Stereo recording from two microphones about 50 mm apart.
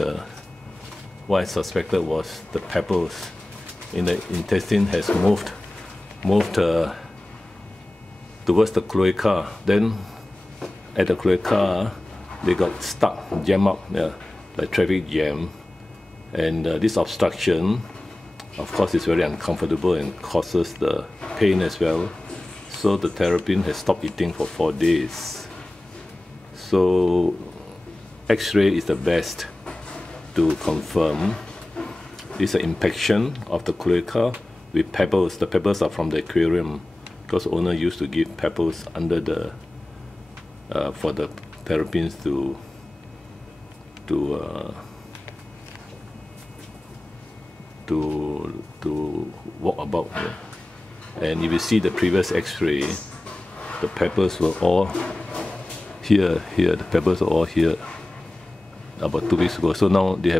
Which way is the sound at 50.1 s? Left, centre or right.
Centre.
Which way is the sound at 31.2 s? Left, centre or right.
Centre.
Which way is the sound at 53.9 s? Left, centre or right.
Centre.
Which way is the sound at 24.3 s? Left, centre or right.
Centre.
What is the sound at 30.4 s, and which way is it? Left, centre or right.
Speech, centre.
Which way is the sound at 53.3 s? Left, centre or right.
Left.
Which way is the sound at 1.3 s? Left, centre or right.
Centre.